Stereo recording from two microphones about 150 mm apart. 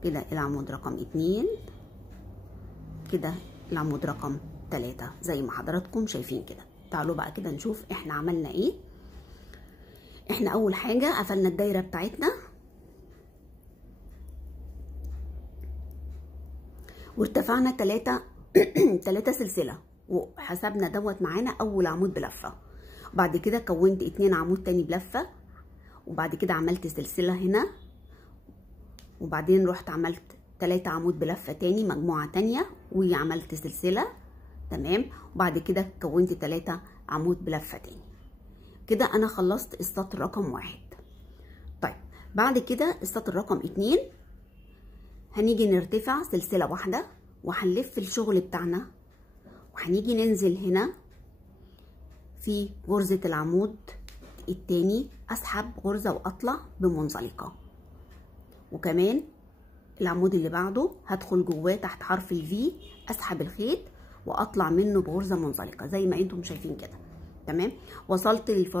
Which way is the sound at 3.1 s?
20° left (ahead or behind).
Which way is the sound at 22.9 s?
20° left (ahead or behind).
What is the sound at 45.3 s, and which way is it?
Speech, 20° left (ahead or behind).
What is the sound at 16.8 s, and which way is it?
Speech, 20° left (ahead or behind).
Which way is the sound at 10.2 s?
20° left (ahead or behind).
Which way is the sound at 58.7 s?
20° left (ahead or behind).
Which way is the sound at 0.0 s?
20° left (ahead or behind).